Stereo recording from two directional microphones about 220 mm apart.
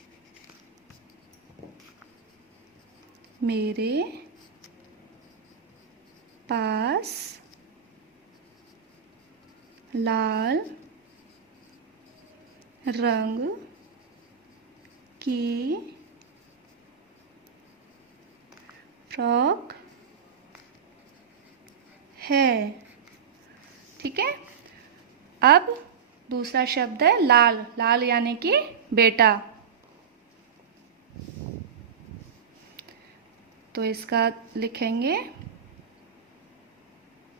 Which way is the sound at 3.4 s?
45° right (ahead or behind).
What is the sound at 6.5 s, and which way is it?
A woman's voice, 50° right (ahead or behind).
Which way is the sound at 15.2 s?
45° right (ahead or behind).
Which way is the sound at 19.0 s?
50° right (ahead or behind).